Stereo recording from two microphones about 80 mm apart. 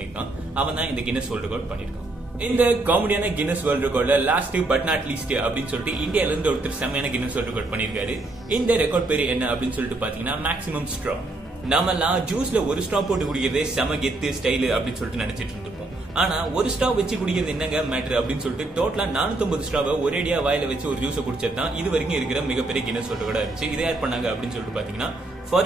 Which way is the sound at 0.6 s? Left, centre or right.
Centre.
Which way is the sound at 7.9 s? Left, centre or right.
Centre.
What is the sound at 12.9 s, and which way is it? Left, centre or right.
A man's voice, centre.